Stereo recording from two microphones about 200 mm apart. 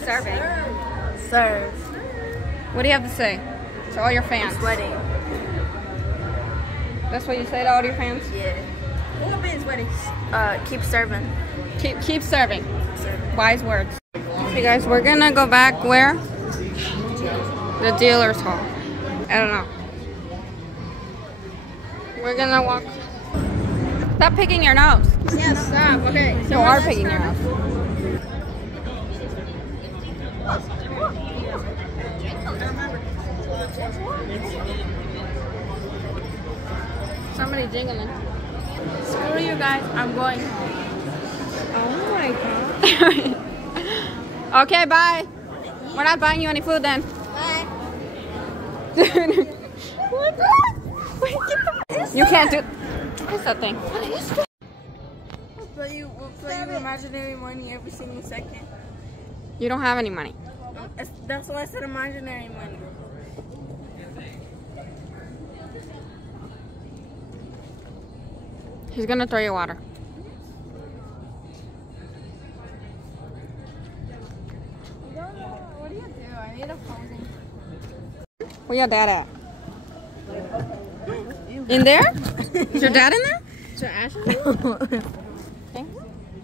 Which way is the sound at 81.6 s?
35° left (ahead or behind).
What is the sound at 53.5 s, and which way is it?
Speech, 20° left (ahead or behind).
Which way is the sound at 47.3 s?
20° left (ahead or behind).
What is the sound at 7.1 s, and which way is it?
Speech, 5° right (ahead or behind).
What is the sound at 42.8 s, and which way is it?
A woman's voice, 5° left (ahead or behind).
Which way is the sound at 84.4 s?
20° left (ahead or behind).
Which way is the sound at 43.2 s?
10° left (ahead or behind).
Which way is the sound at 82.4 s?
15° left (ahead or behind).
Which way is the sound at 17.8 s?
5° right (ahead or behind).